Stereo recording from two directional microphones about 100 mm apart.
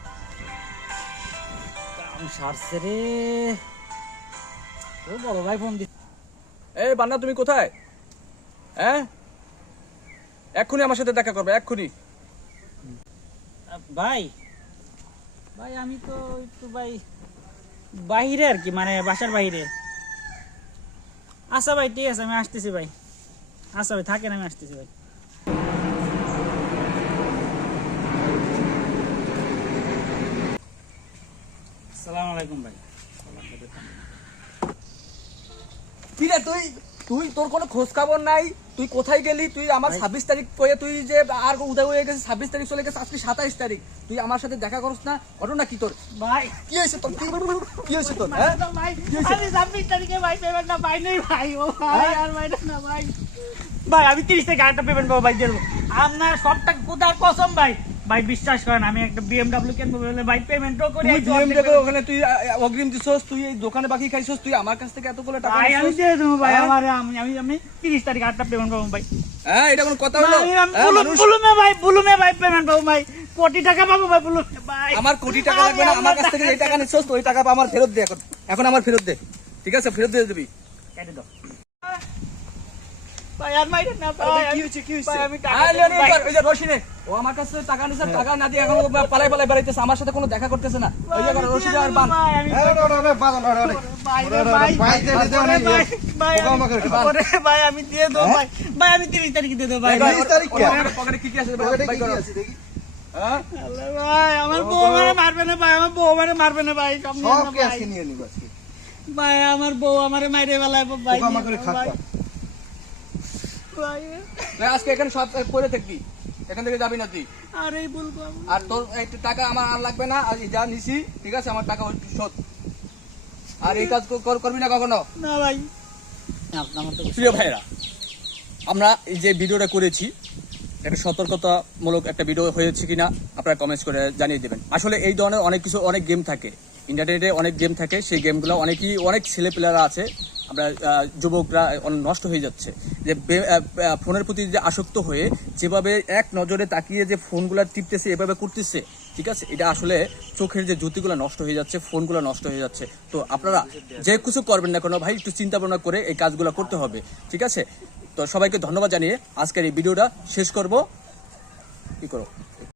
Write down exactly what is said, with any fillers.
কাম সারছে রে। ও বড় ভাই ফোন দি। এই বান্না তুমি কোথায়? হ্যাঁ এক্ষুনি আমার সাথে দেখা করবে, এক্ষুনি। ভাই ভাই আমি তো একটু ভাই বাইরে আর কি, মানে বাসার বাইরে। আচ্ছা ভাই ঠিক আছে, আমি আসতেছি ভাই। আচ্ছা ভাই থাকেন, আমি আসতেছি ভাই। আসসালামু আলাইকুম ভাই। কি রে তুই তুই তোর কোনো খোঁজ খবর নাই, তুই কোথায় গেলি? তুই আমার ছাব্বিশ তারিখ কয়ে তুই যে আর উদয় হয়ে গেছে, ছাব্বিশ তারিখ চলে গেছে, আজকে সাতাইশ তারিখ, তুই আমার সাথে দেখা করছ না? ঘটনা কি তোর ভাই? কি হয়েছে তোর? কি হয়েছে তোর? হ্যাঁ আমি ছাব্বিশ তারিখে ভাই পেমেন্ট না পাই নাই ভাই। ও ভাই আর ভাই না ভাই, ভাই আমি তিরিশ তারিখে আরেকটা পেমেন্ট পাবো ভাই, দেবো আপনার সব টাকা কোথার কসম ভাই। ভাই বিশ্বাস করেন, আমি একটা বিএমডব্লিউ কিনবো বলে ভাই পেমেন্টও করে বিএমডব্লিউ ওখানে তুই অগ্রিম দিছস, তুই এই দোকানে বাকি খাইছস, তুই আমার কাছ থেকে এতগুলো টাকা ভাই আমি দিয়ে দেব ভাই। আমারে আমি আমি আমি তিরিশ তারিখ আটটা পেমেন্ট পাবো ভাই। হ্যাঁ এটা কোন কথা হলো? বুলুমে ভাই বুলুমে ভাই পেমেন্ট পাবো ভাই, কোটি টাকা পাবো ভাই বুলুমে ভাই। আমার কোটি টাকা লাগবে না, আমার কাছ থেকে এই টাকা নিছস তো ওই টাকা আমার ফেরত দে এখন। এখন আমার ফেরত দে, ঠিক আছে? ফেরত দিয়ে দিবি, কেটে দাও ভাই। আর মাইরে না ভাই, কি হইছে কি হইছে ভাই? আমি টাকা আইলে নি ওই যে রশিনে ও আমার কাছে টাকা নিছে, টাকা না দিয়ে এখন পালাই পালাই বেরাইতেছে, আমার সাথে কোনো দেখা করতেছে না। ওই যে রশিনে আর বান এই ওরে ওরে বাজান ওরে ওরে ভাই ভাই ভাই দে দে ভাই ভাই ওরে ভাই আমি দিয়ে দাও ভাই। ভাই আমি তিরিশ তারিখ দিয়ে দাও ভাই। তিরিশ তারিখ কি পকেটে কি কি আছে ভাই? ভাই কি আছে দেখি। হ্যাঁ আল্লাহ ভাই আমার বউ আমারে মারবে না ভাই, আমার বউ আমারে মারবে না ভাই। সব কি আছে নিয়ে নিব আজকে ভাই, আমার বউ আমারে মাইরে ফেলাইবো ভাই। ক্ষমা করে খাতা ভাই আজকে এখানে সব করে থাকবি, এখান থেকে যাবি না তুই। আরে বলবো আর তোর এই টাকা আমার আর লাগবে না, আর যা নিছি ঠিক আছে, আমার টাকা শোধ। আর এই কাজ করবি না কখনো না ভাই। প্রিয় ভাইরা, আমরা এই যে ভিডিওটা করেছি একটা সতর্কতামূলক একটা ভিডিও হয়েছে কিনা আপনারা কমেন্টস করে জানিয়ে দেবেন। আসলে এই ধরনের অনেক কিছু অনেক গেম থাকে, ইন্টারনেটে অনেক গেম থাকে, সেই গেমগুলো অনেকেই অনেক ছেলে পেলেরা আছে, আমরা যুবকরা নষ্ট হয়ে যাচ্ছে যে ফোনের প্রতি যে আসক্ত হয়ে যেভাবে এক নজরে তাকিয়ে যে ফোনগুলো টিপতেছে এভাবে করতেছে, ঠিক আছে? এটা আসলে চোখের যে জ্যোতিগুলো নষ্ট হয়ে যাচ্ছে, ফোনগুলো নষ্ট হয়ে যাচ্ছে। তো আপনারা যে কিছু করবেন না কোনো ভাই, একটু চিন্তা ভাবনা করে এই কাজগুলো করতে হবে, ঠিক আছে? তো সবাইকে ধন্যবাদ জানিয়ে আজকের এই ভিডিওটা শেষ করব। কি করো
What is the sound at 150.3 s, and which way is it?
A man's voice, 30° right (ahead or behind).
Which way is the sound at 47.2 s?
35° right (ahead or behind).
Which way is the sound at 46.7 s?
50° right (ahead or behind).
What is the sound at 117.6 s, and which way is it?
Speech, 20° right (ahead or behind).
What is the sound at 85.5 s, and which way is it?
Speech, 45° right (ahead or behind).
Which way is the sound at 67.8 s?
15° left (ahead or behind).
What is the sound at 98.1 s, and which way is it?
Speech, 45° right (ahead or behind).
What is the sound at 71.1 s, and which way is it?
A man's voice, 10° right (ahead or behind).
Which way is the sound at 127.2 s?
50° right (ahead or behind).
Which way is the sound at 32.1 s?
25° right (ahead or behind).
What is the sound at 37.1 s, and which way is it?
Speech, 45° right (ahead or behind).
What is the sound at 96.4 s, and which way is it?
A man's voice, 35° right (ahead or behind).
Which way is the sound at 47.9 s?
50° right (ahead or behind).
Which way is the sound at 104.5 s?
25° right (ahead or behind).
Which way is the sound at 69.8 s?
45° right (ahead or behind).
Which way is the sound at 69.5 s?
55° right (ahead or behind).